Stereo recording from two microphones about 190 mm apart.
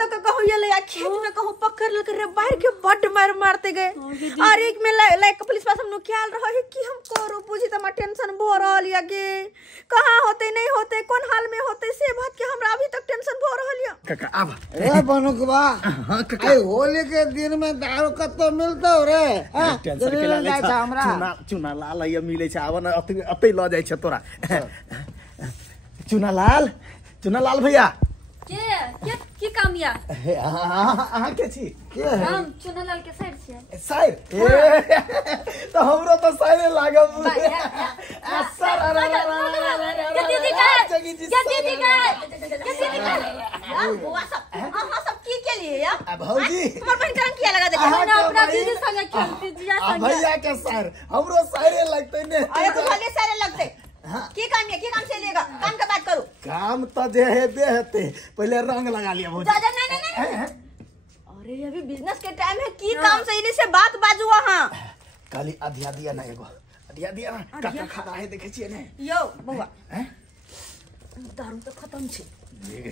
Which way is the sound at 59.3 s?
5° right (ahead or behind).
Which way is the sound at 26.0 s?
Centre (ahead or behind).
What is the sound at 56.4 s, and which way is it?
Speech, 15° right (ahead or behind).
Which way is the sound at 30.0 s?
25° right (ahead or behind).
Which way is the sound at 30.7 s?
Centre (ahead or behind).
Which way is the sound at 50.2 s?
20° right (ahead or behind).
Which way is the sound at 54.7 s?
5° right (ahead or behind).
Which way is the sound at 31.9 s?
15° left (ahead or behind).